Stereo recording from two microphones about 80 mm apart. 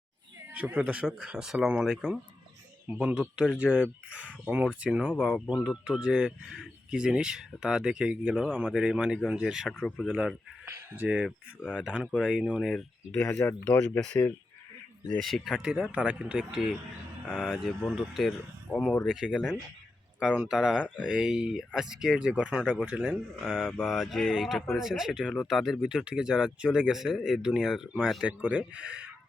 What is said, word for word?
সুপ্রিয় দর্শক, আসসালামু আলাইকুম। বন্ধুত্বের যে অমর চিহ্ন বা বন্ধুত্ব যে কী জিনিস তা দেখে গেল আমাদের এই মানিকগঞ্জের ষাটর উপজেলার যে ধানকোড়া ইউনিয়নের দুই হাজার দশ ব্যাচের যে শিক্ষার্থীরা, তারা কিন্তু একটি যে বন্ধুত্বের অমর রেখে গেলেন। কারণ তারা এই আজকের যে ঘটনাটা ঘটালেন বা যে এটা করেছেন সেটি হলো তাদের ভিতর থেকে যারা চলে গেছে এই দুনিয়ার মায়া ত্যাগ করে,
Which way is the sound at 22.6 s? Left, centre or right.
Centre.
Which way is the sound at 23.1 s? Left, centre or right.
Centre.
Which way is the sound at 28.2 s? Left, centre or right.
Centre.